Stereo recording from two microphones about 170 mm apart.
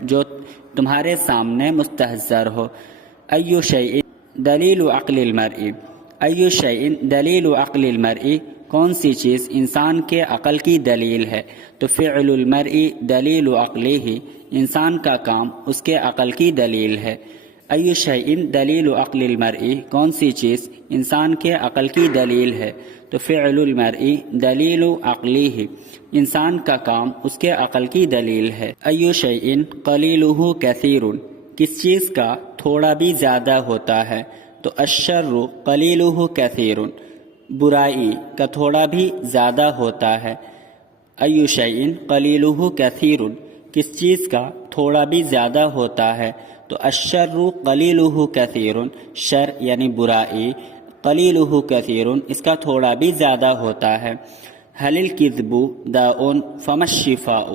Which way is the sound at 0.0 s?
55° right (ahead or behind).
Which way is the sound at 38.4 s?
45° right (ahead or behind).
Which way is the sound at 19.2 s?
55° right (ahead or behind).